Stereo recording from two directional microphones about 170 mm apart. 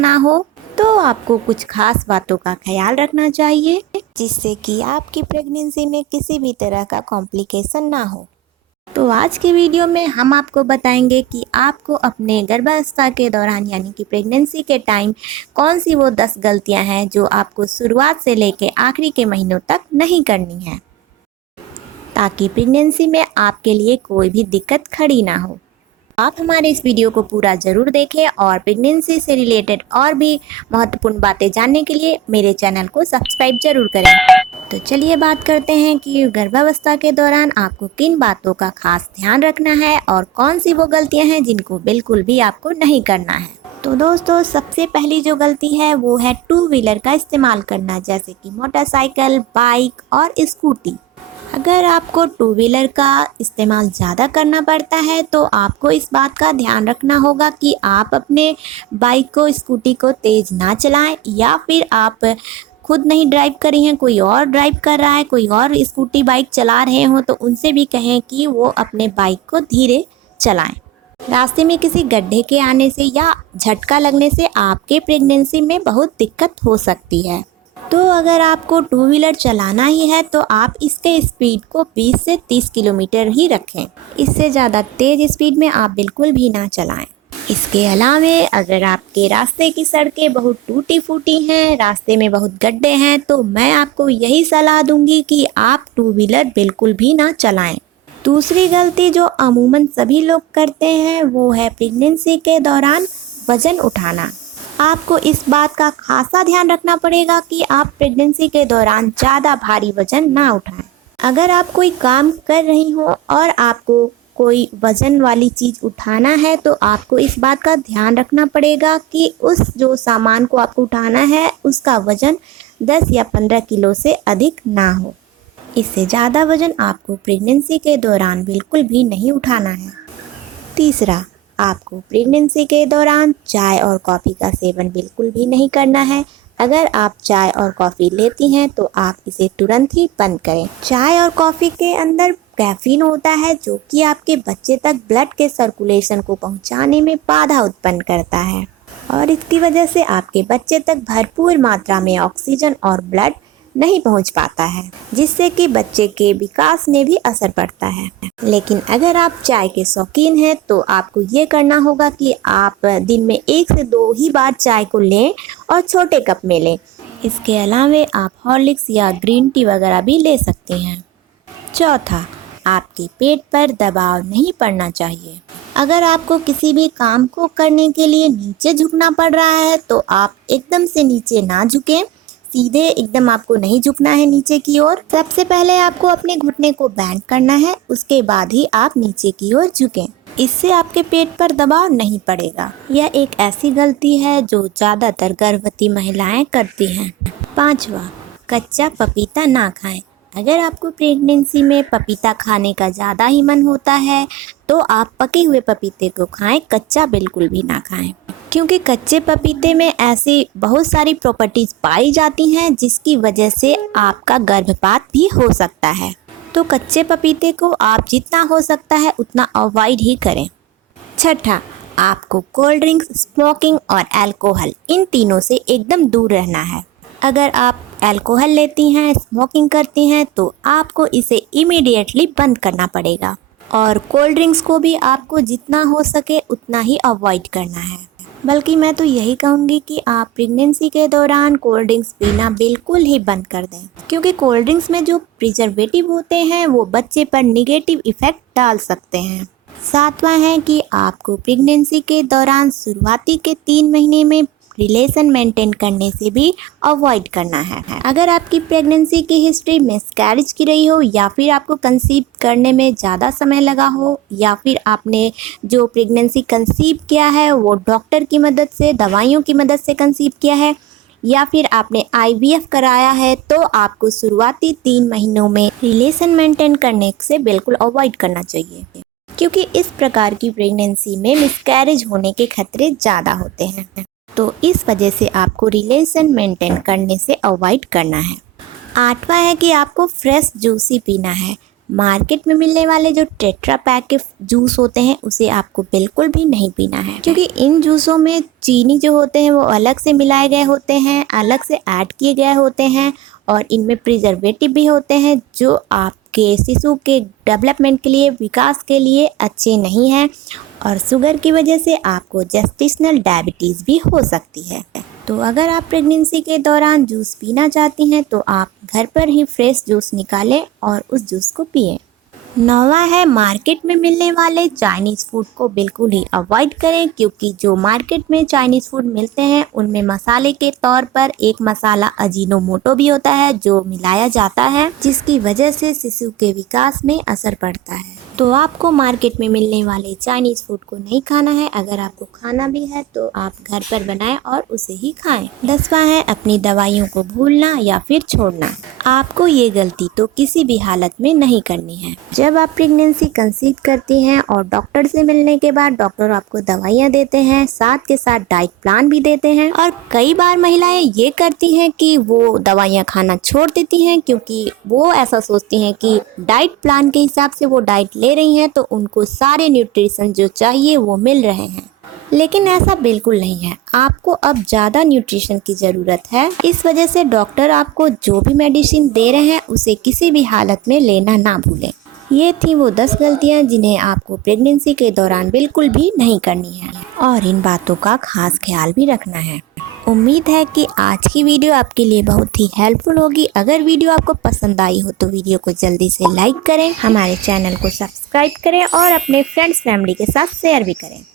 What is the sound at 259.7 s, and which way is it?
A woman's voice, 35° right (ahead or behind).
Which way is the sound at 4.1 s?
55° right (ahead or behind).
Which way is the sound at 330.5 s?
20° right (ahead or behind).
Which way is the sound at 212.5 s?
40° right (ahead or behind).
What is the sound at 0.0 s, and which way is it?
Speech, 35° right (ahead or behind).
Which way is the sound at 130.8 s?
40° right (ahead or behind).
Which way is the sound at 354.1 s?
40° right (ahead or behind).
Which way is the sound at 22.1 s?
35° right (ahead or behind).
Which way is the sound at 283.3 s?
30° right (ahead or behind).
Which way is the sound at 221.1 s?
45° right (ahead or behind).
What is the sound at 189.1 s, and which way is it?
A woman's voice, 35° right (ahead or behind).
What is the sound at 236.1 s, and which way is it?
Speech, 40° right (ahead or behind).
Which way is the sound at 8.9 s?
35° right (ahead or behind).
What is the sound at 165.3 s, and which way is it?
A child's voice, 25° right (ahead or behind).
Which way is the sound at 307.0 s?
35° right (ahead or behind).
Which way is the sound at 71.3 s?
35° right (ahead or behind).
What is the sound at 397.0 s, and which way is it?
A woman's voice, 35° right (ahead or behind).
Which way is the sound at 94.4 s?
40° right (ahead or behind).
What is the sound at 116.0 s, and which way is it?
A woman's voice, 45° right (ahead or behind).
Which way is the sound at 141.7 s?
25° right (ahead or behind).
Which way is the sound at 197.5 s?
25° right (ahead or behind).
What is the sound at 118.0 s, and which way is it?
A woman's voice, 40° right (ahead or behind).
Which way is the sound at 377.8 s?
45° right (ahead or behind).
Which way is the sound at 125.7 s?
30° right (ahead or behind).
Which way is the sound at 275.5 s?
45° right (ahead or behind).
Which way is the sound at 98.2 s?
35° right (ahead or behind).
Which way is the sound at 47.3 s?
35° right (ahead or behind).